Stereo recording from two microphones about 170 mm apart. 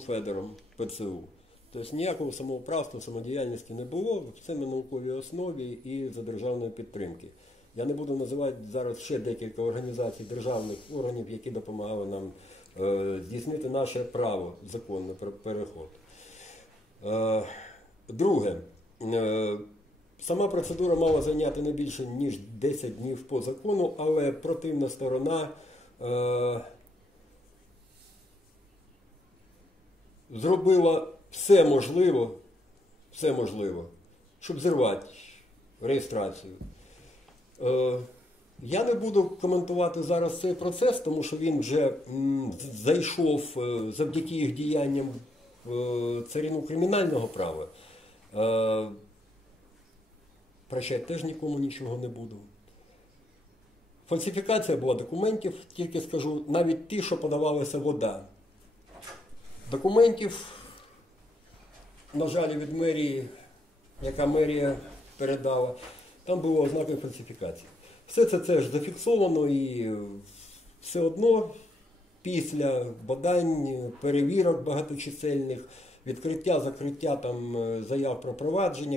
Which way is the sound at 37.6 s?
40° left (ahead or behind).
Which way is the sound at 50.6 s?
40° left (ahead or behind).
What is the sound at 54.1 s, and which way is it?
Speech, 35° left (ahead or behind).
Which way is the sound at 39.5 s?
40° left (ahead or behind).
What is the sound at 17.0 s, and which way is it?
Speech, 40° left (ahead or behind).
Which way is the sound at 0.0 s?
40° left (ahead or behind).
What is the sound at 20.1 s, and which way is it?
Speech, 40° left (ahead or behind).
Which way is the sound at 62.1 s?
35° left (ahead or behind).